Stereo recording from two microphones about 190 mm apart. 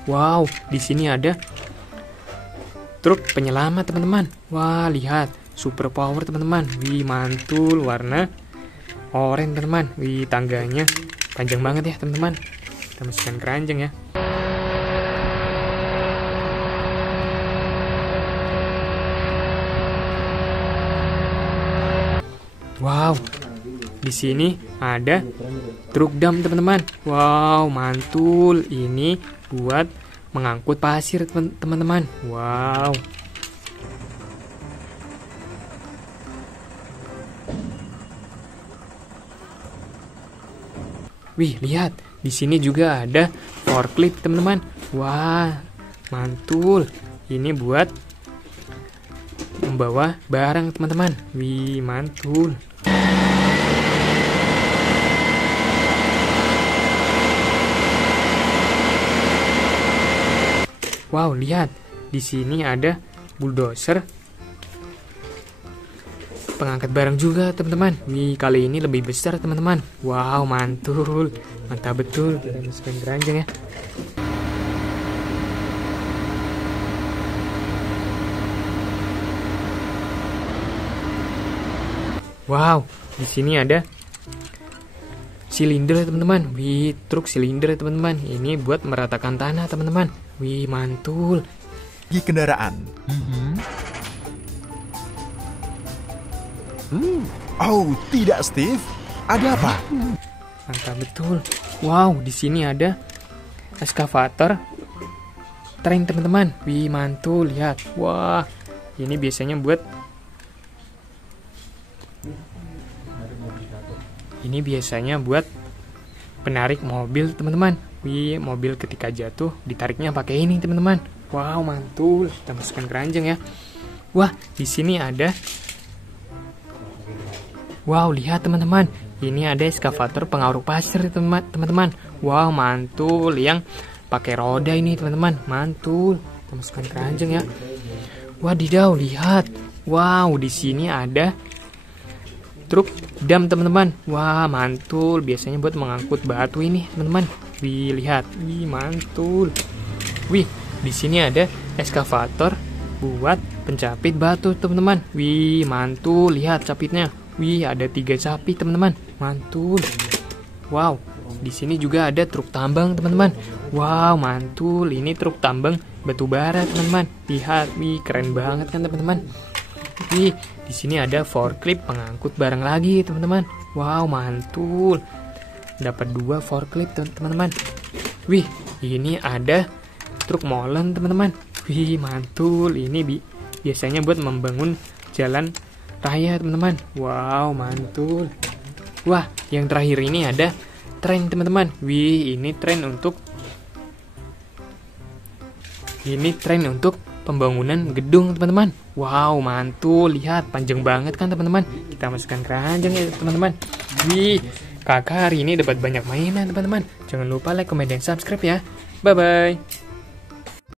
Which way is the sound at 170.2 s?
5° right (ahead or behind).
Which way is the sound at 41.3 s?
Centre (ahead or behind).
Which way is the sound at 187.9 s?
25° right (ahead or behind).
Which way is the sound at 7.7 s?
5° left (ahead or behind).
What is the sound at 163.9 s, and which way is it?
Speech, 10° right (ahead or behind).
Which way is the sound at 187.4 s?
10° right (ahead or behind).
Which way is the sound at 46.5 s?
Centre (ahead or behind).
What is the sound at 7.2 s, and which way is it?
Speech, 15° right (ahead or behind).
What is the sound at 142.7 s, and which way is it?
Speech, 5° right (ahead or behind).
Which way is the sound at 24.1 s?
Centre (ahead or behind).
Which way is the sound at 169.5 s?
45° right (ahead or behind).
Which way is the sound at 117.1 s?
5° right (ahead or behind).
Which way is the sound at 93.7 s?
Centre (ahead or behind).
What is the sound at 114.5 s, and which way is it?
Speech, 5° right (ahead or behind).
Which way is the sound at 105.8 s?
Centre (ahead or behind).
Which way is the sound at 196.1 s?
Centre (ahead or behind).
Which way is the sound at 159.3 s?
25° right (ahead or behind).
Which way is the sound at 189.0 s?
5° right (ahead or behind).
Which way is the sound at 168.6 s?
25° right (ahead or behind).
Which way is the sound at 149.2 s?
25° right (ahead or behind).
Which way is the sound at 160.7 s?
5° right (ahead or behind).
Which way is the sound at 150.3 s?
Centre (ahead or behind).